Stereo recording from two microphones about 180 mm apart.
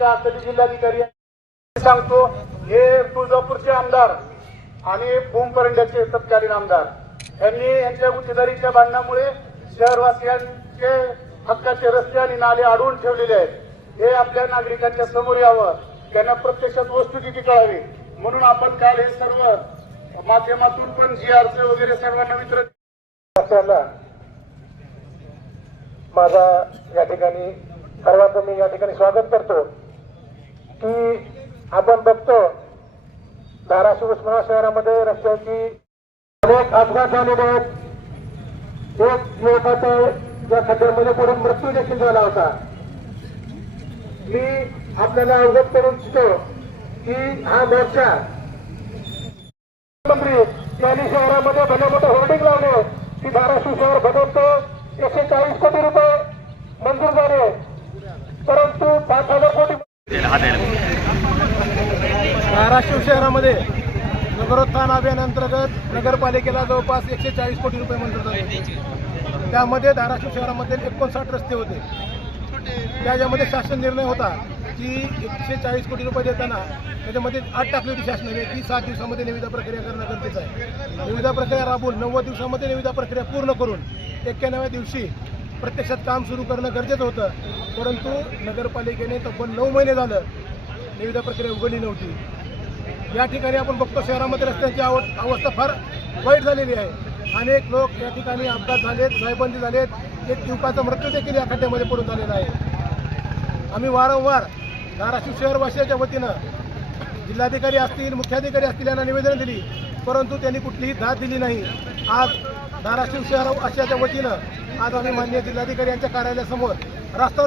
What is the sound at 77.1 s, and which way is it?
A man's voice, 25° left (ahead or behind).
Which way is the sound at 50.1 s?
40° left (ahead or behind).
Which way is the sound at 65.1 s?
25° left (ahead or behind).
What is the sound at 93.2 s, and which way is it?
A man's voice, 25° left (ahead or behind).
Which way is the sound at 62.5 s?
30° left (ahead or behind).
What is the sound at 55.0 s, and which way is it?
Brass instrument, 35° left (ahead or behind).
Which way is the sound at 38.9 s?
5° left (ahead or behind).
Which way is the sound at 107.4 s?
25° left (ahead or behind).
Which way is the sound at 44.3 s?
55° left (ahead or behind).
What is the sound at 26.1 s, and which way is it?
A man's voice, 20° left (ahead or behind).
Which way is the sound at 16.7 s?
35° left (ahead or behind).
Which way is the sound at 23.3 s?
Centre (ahead or behind).